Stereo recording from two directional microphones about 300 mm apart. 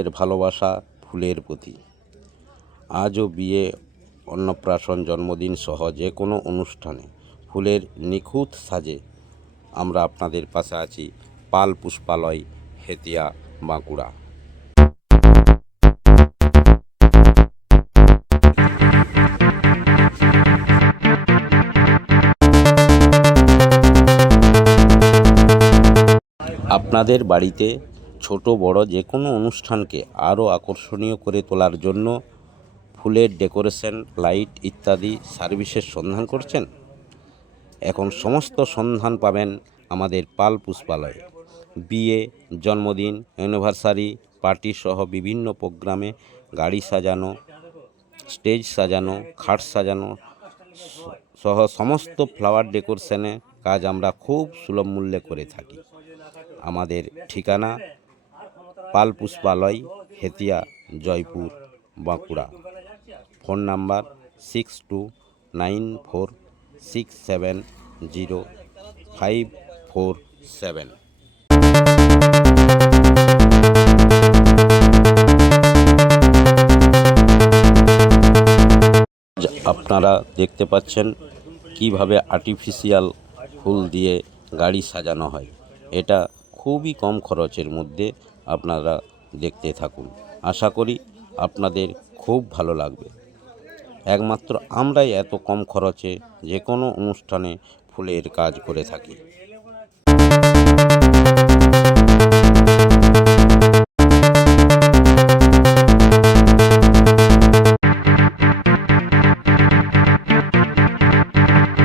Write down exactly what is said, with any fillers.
এর ভালোবাসা ফুলের প্রতি। আজও বিয়ে, অন্নপ্রাশন, জন্মদিন সহ যে কোনো অনুষ্ঠানে ফুলের নিখুঁত সাজে আমরা আপনাদের পাশে আছি। পাল পুষ্পালয়, হেতিয়া, বাঁকুড়া। আপনাদের বাড়িতে ছোট বড় যে কোনো অনুষ্ঠানকে আরও আকর্ষণীয় করে তোলার জন্য ফুলের ডেকোরেশন, লাইট ইত্যাদি সার্ভিসের সন্ধান করছেন? এখন সমস্ত সন্ধান পাবেন আমাদের পাল পুষ্পালয়ে। বিয়ে, জন্মদিন, অ্যানিভার্সারি পার্টি সহ বিভিন্ন প্রোগ্রামে গাড়ি সাজানো, স্টেজ সাজানো, খাট সাজানো সহ সমস্ত ফ্লাওয়ার ডেকোরেশনের কাজ আমরা খুব সুলভ মূল্যে করে থাকি। আমাদের ঠিকানা পাল Pushpalaya, হেতিয়া, Jaipur, Bankura. Phone number six two nine four six seven zero five four seven. আপনারা দেখতে পাচ্ছেন কিভাবে আর্টিফিশিয়াল ফুল দিয়ে গাড়ি সাজানো হয়। এটা খুবই কম খরচের মধ্যে আপনারা দেখতে থাকুন। আশা করি আপনাদের খুব ভালো লাগবে। একমাত্র আমরাই এত কম খরচে যে কোনো অনুষ্ঠানে ফুলের কাজ করে থাকি।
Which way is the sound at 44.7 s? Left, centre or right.
Right.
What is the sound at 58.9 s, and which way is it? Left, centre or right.
A man's voice, right.